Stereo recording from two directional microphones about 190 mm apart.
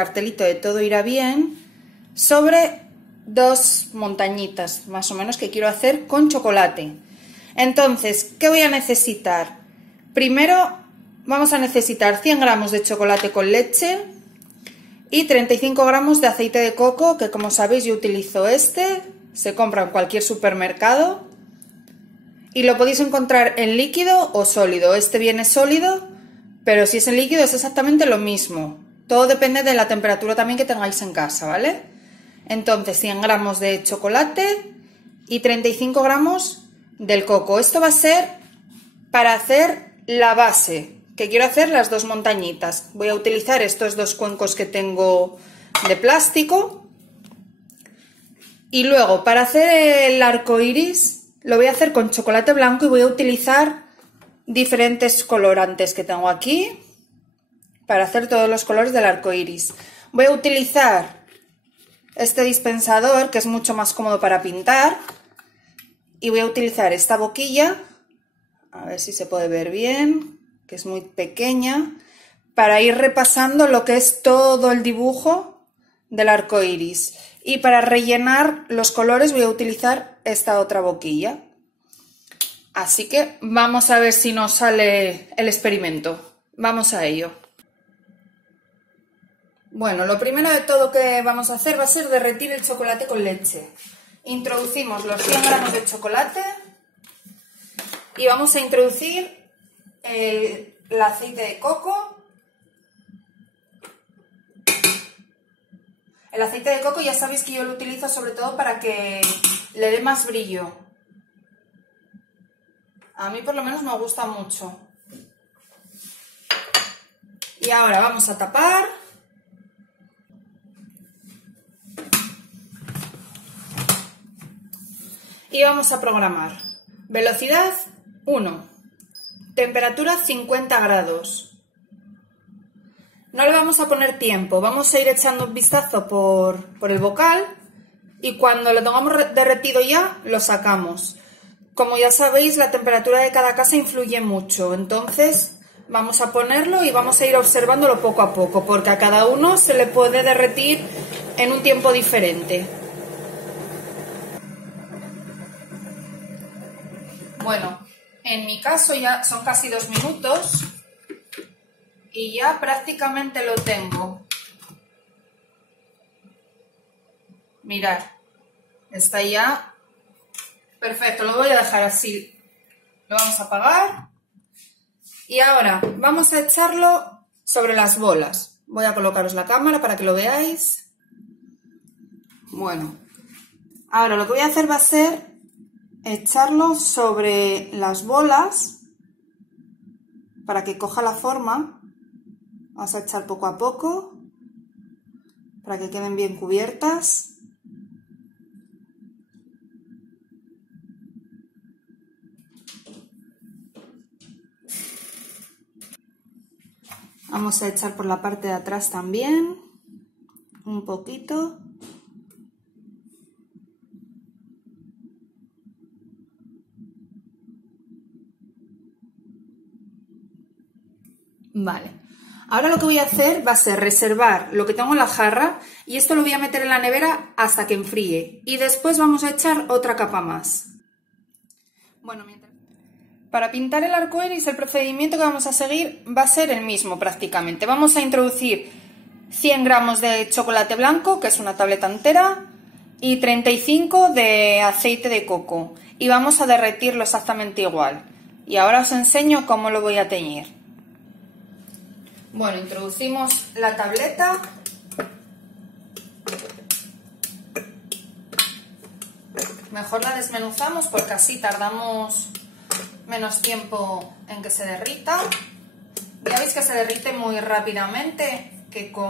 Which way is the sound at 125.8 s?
35° right (ahead or behind).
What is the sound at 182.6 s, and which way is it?
A woman's voice, 15° left (ahead or behind).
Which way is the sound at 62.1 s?
Centre (ahead or behind).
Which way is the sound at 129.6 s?
40° right (ahead or behind).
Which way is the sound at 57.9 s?
Centre (ahead or behind).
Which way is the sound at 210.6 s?
10° left (ahead or behind).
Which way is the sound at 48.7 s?
Centre (ahead or behind).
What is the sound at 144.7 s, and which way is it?
Speech, 35° right (ahead or behind).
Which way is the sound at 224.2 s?
Centre (ahead or behind).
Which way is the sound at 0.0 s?
Centre (ahead or behind).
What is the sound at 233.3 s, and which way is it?
A woman's voice, 5° left (ahead or behind).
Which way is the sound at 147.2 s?
35° right (ahead or behind).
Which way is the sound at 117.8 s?
40° right (ahead or behind).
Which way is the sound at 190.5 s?
15° left (ahead or behind).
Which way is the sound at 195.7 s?
15° left (ahead or behind).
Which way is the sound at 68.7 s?
Centre (ahead or behind).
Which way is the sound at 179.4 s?
30° right (ahead or behind).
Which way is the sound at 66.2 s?
Centre (ahead or behind).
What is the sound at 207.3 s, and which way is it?
A woman's voice, 20° right (ahead or behind).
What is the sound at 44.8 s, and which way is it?
Speech, centre (ahead or behind).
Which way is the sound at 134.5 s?
30° right (ahead or behind).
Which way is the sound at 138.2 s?
35° right (ahead or behind).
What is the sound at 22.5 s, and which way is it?
A woman's voice, centre (ahead or behind).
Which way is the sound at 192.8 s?
15° left (ahead or behind).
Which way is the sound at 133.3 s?
35° right (ahead or behind).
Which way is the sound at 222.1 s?
20° right (ahead or behind).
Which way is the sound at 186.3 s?
15° left (ahead or behind).